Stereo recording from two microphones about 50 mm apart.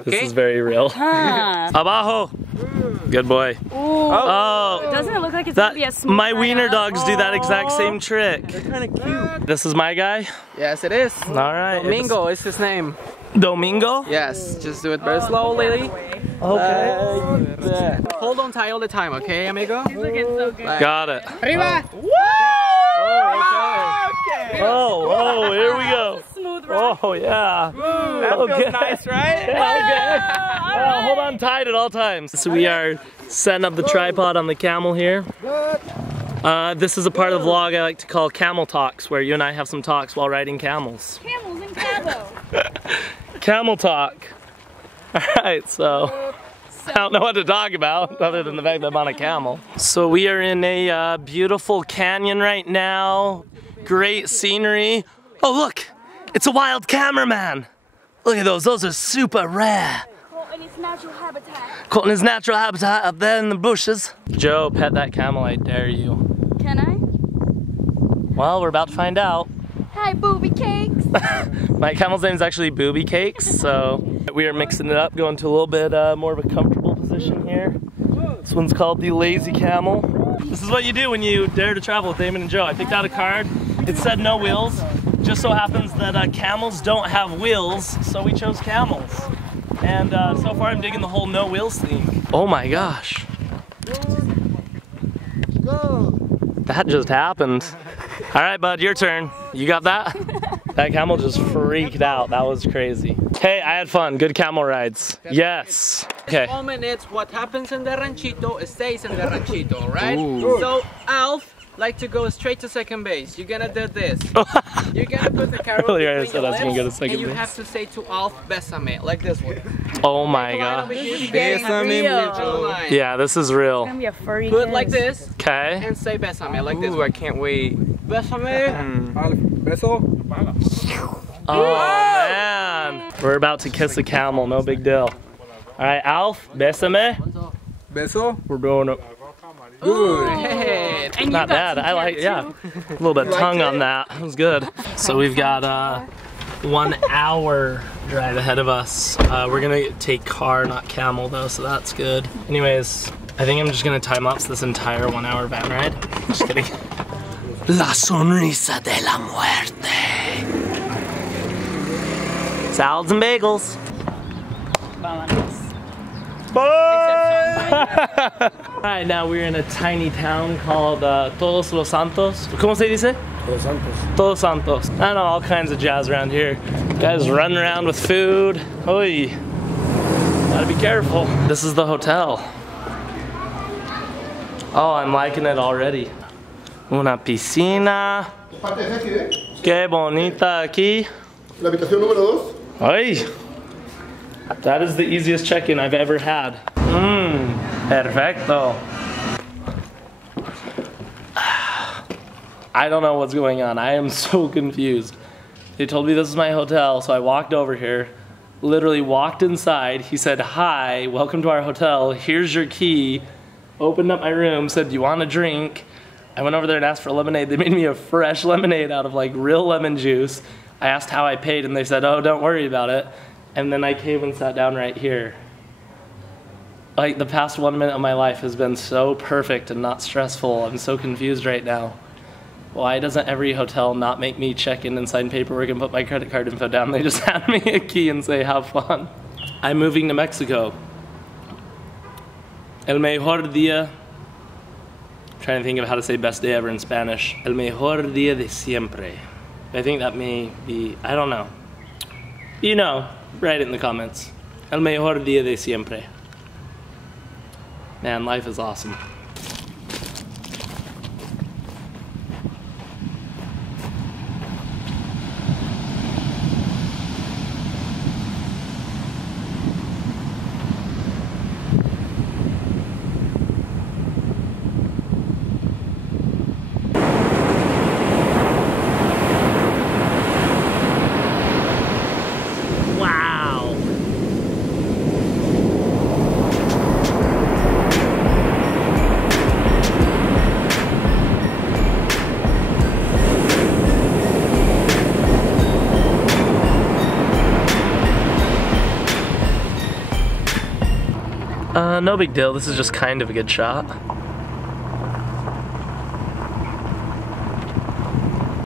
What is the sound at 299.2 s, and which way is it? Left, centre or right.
Train, right.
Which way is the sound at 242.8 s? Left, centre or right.
Centre.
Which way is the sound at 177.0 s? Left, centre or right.
Left.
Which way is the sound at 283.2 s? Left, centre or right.
Centre.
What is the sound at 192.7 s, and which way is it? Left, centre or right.
Speech, centre.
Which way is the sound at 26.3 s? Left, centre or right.
Right.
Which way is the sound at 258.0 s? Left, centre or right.
Centre.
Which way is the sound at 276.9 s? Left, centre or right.
Right.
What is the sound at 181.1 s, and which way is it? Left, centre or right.
Speech, centre.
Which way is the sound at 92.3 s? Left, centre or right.
Centre.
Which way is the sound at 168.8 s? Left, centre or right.
Centre.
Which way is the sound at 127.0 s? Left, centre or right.
Centre.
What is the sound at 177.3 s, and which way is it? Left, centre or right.
Speech, centre.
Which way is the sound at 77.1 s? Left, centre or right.
Right.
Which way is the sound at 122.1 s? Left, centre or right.
Centre.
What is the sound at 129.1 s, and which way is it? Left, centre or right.
Speech, left.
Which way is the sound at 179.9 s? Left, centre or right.
Right.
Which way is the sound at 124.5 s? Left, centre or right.
Centre.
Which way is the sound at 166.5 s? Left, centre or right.
Centre.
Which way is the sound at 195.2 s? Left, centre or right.
Centre.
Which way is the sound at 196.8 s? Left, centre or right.
Right.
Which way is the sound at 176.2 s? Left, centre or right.
Centre.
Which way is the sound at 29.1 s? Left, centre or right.
Centre.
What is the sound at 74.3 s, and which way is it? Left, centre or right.
Speech, right.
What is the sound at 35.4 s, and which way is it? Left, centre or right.
Speech, left.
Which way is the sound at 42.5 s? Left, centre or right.
Right.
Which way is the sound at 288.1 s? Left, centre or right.
Right.